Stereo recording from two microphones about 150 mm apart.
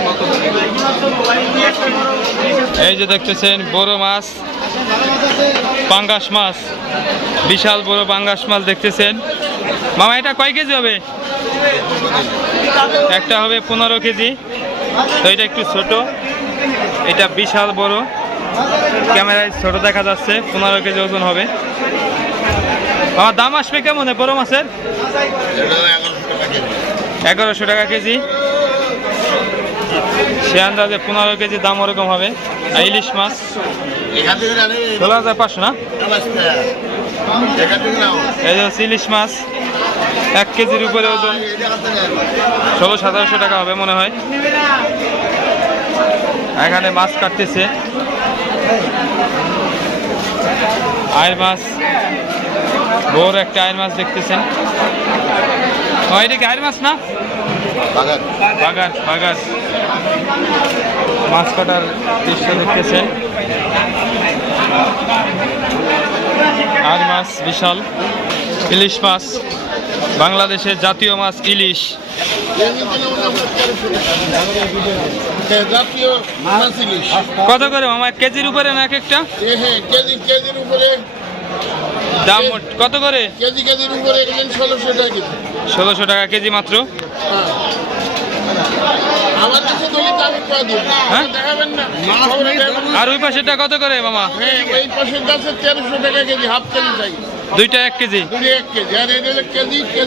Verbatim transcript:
এই যে দেখতেছেন বড় মাছ, পাঙ্গাস মাছ, বিশাল বড় পাঙ্গাস মাছ দেখতেছেন। মামা এটা কয় কেজি হবে? একটা হবে পনেরো কেজি। তো এটা একটু ছোট, এটা বিশাল বড়, ক্যামেরায় ছোট দেখা যাচ্ছে, পনেরো কেজি ওজন হবে। আমার দাম আসবে কেমন বড় মাছের? এগারোশো টাকা কেজি। সে আন্দাজে পনেরো কেজি দাম ওরকম হবে। আর ইলিশ মাছ ষোলো হাজার পাঁচশো না? এই যে হচ্ছে ইলিশ মাছ, এক কেজির উপরে ওজন, ষোলো সতেরোশো টাকা হবে মনে হয়। এখানে মাছ কাটতেছে, আয়ের মাছ, বড় একটা আয়ের মাছ দেখতেছেন। এটা কি আয়ের মাছ না? বাগার বাগার মাছ কাটার দৃশ্য দেখতেছেন। আয়ের মাছ বিশাল। ইলিশ মাছ, বাংলাদেশের জাতীয় মাছ ইলিশ। কত করে মামা? কেজির উপরে না এক একটা? কেজির উপরে দাম কত করে? কেজি কেজির উপরে ষোলোশো টাকা কেজি। ষোলোশো টাকা কেজি মাত্র। আর ওই পাশেরটা কত করে মামা? ওই পাশেরটা তেরোশো টাকা কেজি, হাফ কেজি চাই। দুইটা এক কেজি? দুইটা এক কেজি। আর এটা কেজি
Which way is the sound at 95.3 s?
5° right (ahead or behind).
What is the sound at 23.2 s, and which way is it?
A man's voice, centre (ahead or behind).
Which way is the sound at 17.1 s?
5° left (ahead or behind).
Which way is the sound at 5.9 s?
Centre (ahead or behind).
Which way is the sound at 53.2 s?
Centre (ahead or behind).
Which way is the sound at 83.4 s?
40° right (ahead or behind).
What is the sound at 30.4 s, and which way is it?
A man's voice, 5° left (ahead or behind).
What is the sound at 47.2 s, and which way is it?
A man's voice, 10° left (ahead or behind).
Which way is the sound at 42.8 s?
5° left (ahead or behind).